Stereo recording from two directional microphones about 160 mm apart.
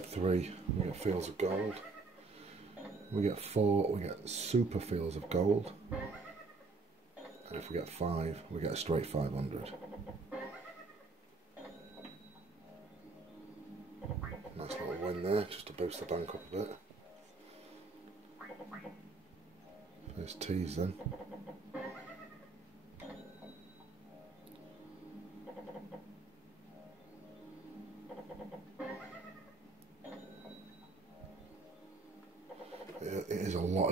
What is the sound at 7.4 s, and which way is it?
Speech, 40° right (ahead or behind).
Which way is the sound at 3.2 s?
40° right (ahead or behind).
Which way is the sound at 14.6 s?
40° right (ahead or behind).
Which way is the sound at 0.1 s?
40° right (ahead or behind).